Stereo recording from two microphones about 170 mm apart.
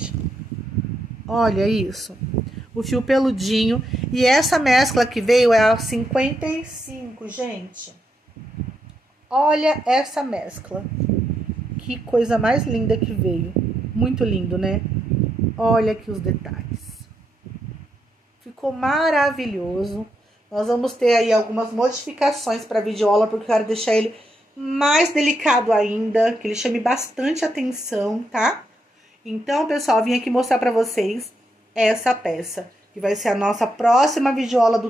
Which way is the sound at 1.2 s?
Centre (ahead or behind).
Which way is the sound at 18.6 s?
Centre (ahead or behind).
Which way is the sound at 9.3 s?
5° right (ahead or behind).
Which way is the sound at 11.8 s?
5° right (ahead or behind).